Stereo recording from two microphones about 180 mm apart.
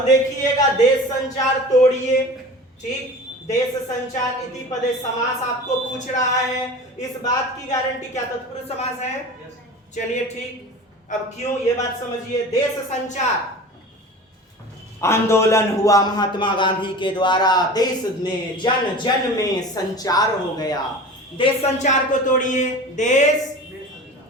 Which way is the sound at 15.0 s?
15° left (ahead or behind).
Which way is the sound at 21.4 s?
35° left (ahead or behind).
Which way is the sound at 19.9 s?
20° left (ahead or behind).